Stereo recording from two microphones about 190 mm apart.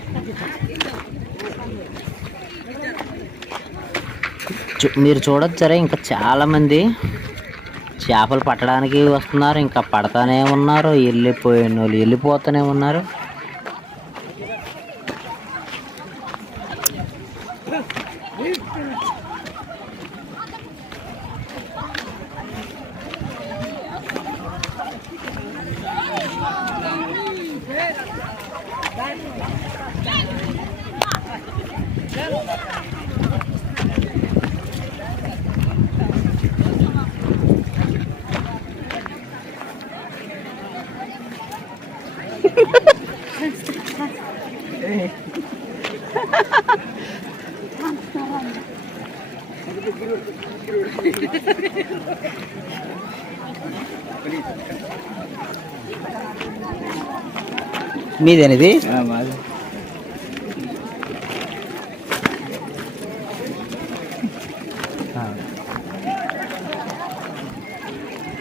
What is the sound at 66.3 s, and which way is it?
Run, 5° right (ahead or behind).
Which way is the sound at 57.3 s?
10° right (ahead or behind).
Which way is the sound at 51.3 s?
50° left (ahead or behind).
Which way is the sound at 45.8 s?
5° left (ahead or behind).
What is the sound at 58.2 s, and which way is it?
Speech, centre (ahead or behind).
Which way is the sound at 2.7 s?
60° left (ahead or behind).